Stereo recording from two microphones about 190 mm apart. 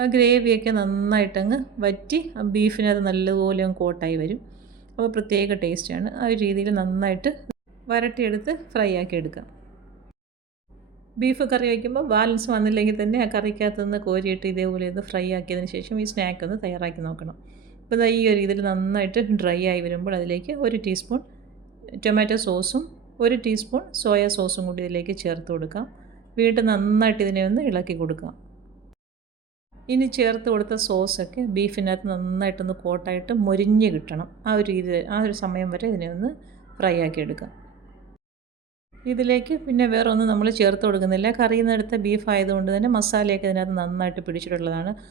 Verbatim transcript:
ആ ഗ്രേവിയൊക്കെ നന്നായിട്ടങ്ങ് വറ്റി ബീഫിനകത്ത് നല്ലതുപോലെ അങ്ങ് കോട്ടായി വരും. അപ്പോൾ പ്രത്യേക ടേസ്റ്റാണ്. ആ ഒരു രീതിയിൽ നന്നായിട്ട് വരട്ടിയെടുത്ത് ഫ്രൈ ആക്കി എടുക്കാം. ബീഫ് കറി വയ്ക്കുമ്പോൾ ബാലൻസ് വന്നില്ലെങ്കിൽ തന്നെ ആ കറിക്കകത്ത് നിന്ന് കോരിയിട്ട് ഇതേപോലെ ഇത് ഫ്രൈ ആക്കിയതിന് ശേഷം ഈ സ്നാക്ക് ഒന്ന് തയ്യാറാക്കി നോക്കണം. അപ്പോൾ ഈ ഒരു രീതിയിൽ നന്നായിട്ട് ഡ്രൈ ആയി വരുമ്പോൾ അതിലേക്ക് ഒരു ടീസ്പൂൺ ടൊമാറ്റോ സോസും ഒരു ടീസ്പൂൺ സോയ സോസും കൂടി ഇതിലേക്ക് ചേർത്ത് കൊടുക്കാം. വീണ്ടും നന്നായിട്ട് ഇതിനെ ഒന്ന് ഇളക്കി കൊടുക്കാം. ഇനി ചേർത്ത് കൊടുത്ത സോസൊക്കെ ബീഫിനകത്ത് നന്നായിട്ടൊന്ന് കോട്ടായിട്ട് മൊരിഞ്ഞ് കിട്ടണം. ആ ഒരു രീതി ആ ഒരു സമയം വരെ ഇതിനെ ഒന്ന് ഫ്രൈ ആക്കി എടുക്കാം. ഇതിലേക്ക് പിന്നെ വേറെ ഒന്നും നമ്മൾ ചേർത്ത് കൊടുക്കുന്നില്ല. കറിയിൽ നിന്ന് എടുത്ത ബീഫ് ആയതുകൊണ്ട് തന്നെ മസാലയൊക്കെ ഇതിനകത്ത് നന്നായിട്ട് പിടിച്ചിട്ടുള്ളതാണ്.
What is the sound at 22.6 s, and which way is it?
A woman's voice, 50° right (ahead or behind).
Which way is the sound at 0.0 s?
55° right (ahead or behind).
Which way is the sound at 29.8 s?
55° right (ahead or behind).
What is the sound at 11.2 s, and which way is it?
A woman's voice, 55° right (ahead or behind).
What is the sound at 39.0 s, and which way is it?
Speech, 55° right (ahead or behind).